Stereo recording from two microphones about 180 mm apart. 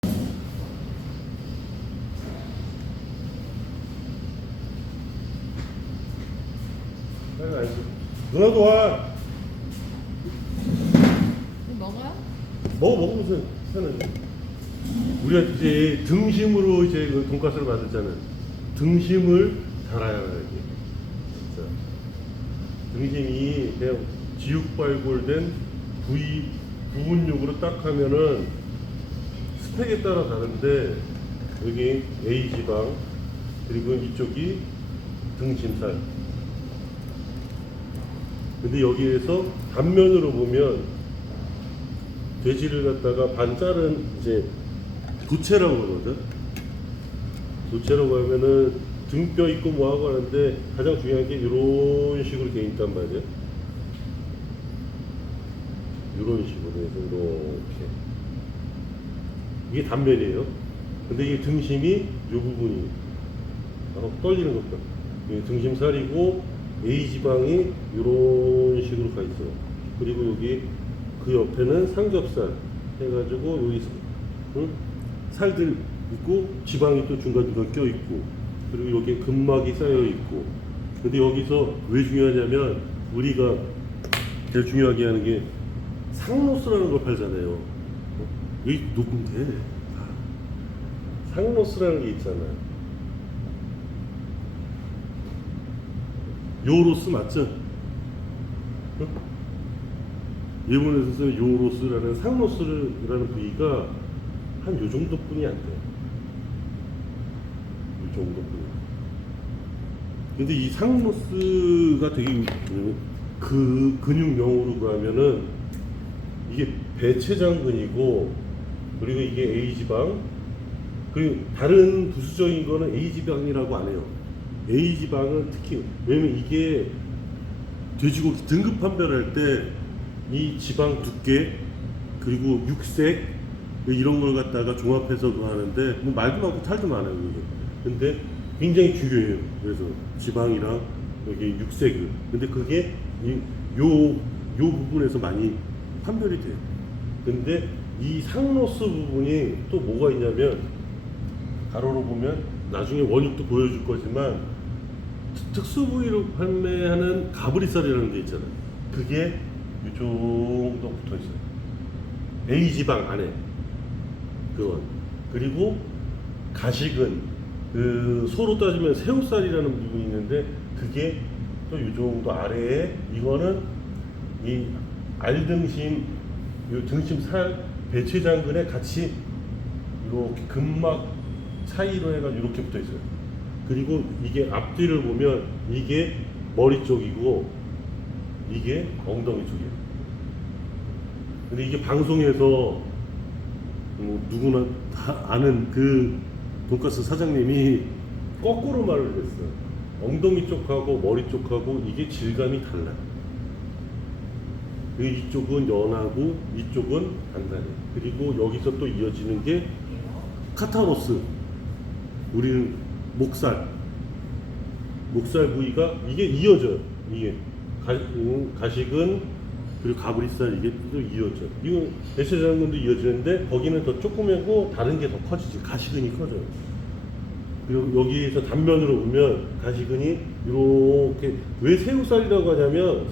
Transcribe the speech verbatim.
누나도 와. 먹어요? 먹어 먹으면서 편하게. 우리가 이제 등심으로 이제 그 돈가스를 만들잖아. 등심을 달아야 해야지. 진짜. 등심이 그냥 지육발골된 부위 부분육으로 딱 하면은 스펙에 따라 다른데 여기 A 지방 그리고 이쪽이 등심살. 근데 여기에서 단면으로 보면 돼지를 갖다가 반 자른 이제 도체라고 그러거든. 도체라고 하면은 등뼈 있고 뭐하고 하는데 가장 중요한 게 이런 식으로 돼 있단 말이야. 이런 식으로 해서 이렇게. 이게 단면이에요. 근데 이게 등심이 이 부분이 어, 떨리는 것도. 이게 등심살이고 A 지방이 이런 식으로 가 있어요. 그리고 여기 그 옆에는 삼겹살 해가지고 여기 응? 살들 있고 지방이 또 중간중간 껴 있고 그리고 여기에 근막이 쌓여 있고. 근데 여기서 왜 중요하냐면 우리가 제일 중요하게 하는 게 상로스라는 걸 팔잖아요. 어? 여기 녹으면 돼. 상로스라는 게 있잖아요. 요로스 맞죠? 어? 일본에서 요로스라는 상로스라는 부위가 한 요 정도뿐이 안 돼요. 요 정도뿐. 근데 이 상로스가 되게 그 근육 용어로 가면은 이게 배췌장근이고 그리고 이게 A 지방 그리고 다른 부수적인 거는 A 지방이라고 안 해요. A 지방은 특히 왜냐면 이게 돼지고기 등급 판별할 때 이 지방 두께 그리고 육색 이런 걸 갖다가 종합해서도 하는데 뭐 말도 많고 탈도 많아요. 그게. 근데 굉장히 중요해요. 그래서 지방이랑 여기 육색을 근데 그게 이, 요, 요 부분에서 많이 판별이 돼요. 근데 이 상로스 부분이 또 뭐가 있냐면 가로로 보면 나중에 원육도 보여줄 거지만 특수 부위로 판매하는 가브리살이라는 게 있잖아요. 그게 이 정도 붙어 있어요. A 지방 안에 그건 그리고 가식은 그 소로 따지면 새우살이라는 부분이 있는데 그게 또 이 정도 아래에 이거는 이 알등심 이 등심살 배췌장근에 같이 이렇게 근막 사이로 해가지고 이렇게 붙어 있어요. 그리고 이게 앞뒤를 보면 이게 머리 쪽이고 이게 엉덩이 쪽이에요. 근데 이게 방송에서 뭐 누구나 다 아는 그 돈가스 사장님이 거꾸로 말을 했어요. 엉덩이 쪽하고 머리 쪽하고 이게 질감이 달라요. 이쪽은 연하고 이쪽은 단단해요. 그리고 여기서 또 이어지는 게 카타로스. 우리는 목살. 목살 부위가 이게 이어져요. 이게 가, 가식은 그리고 가브리살 이게 또 이어져. 이건 배췌장근도 이어지는데 거기는 더 조그매고 다른 게 더 커지지. 가식근이 커져요. 그리고 여기에서 단면으로 보면 가식근이 이렇게 왜 새우살이라고 하냐면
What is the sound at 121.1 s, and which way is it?
A man's voice, 5° right (ahead or behind).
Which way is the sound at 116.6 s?
5° right (ahead or behind).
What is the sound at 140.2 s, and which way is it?
A man's voice, 15° right (ahead or behind).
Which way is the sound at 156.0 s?
10° right (ahead or behind).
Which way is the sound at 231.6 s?
10° right (ahead or behind).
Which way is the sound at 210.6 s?
20° right (ahead or behind).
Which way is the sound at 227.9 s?
10° right (ahead or behind).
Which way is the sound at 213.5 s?
20° right (ahead or behind).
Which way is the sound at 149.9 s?
5° right (ahead or behind).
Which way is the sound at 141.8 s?
10° right (ahead or behind).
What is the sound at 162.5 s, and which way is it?
A man's voice, centre (ahead or behind).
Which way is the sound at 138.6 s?
10° right (ahead or behind).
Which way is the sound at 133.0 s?
10° right (ahead or behind).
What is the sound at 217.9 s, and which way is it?
A man's voice, centre (ahead or behind).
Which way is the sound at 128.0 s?
15° right (ahead or behind).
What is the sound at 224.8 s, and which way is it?
A man's voice, centre (ahead or behind).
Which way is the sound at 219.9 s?
10° right (ahead or behind).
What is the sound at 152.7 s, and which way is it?
A man's voice, 5° right (ahead or behind).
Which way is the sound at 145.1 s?
15° right (ahead or behind).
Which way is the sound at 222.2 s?
Centre (ahead or behind).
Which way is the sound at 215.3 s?
5° right (ahead or behind).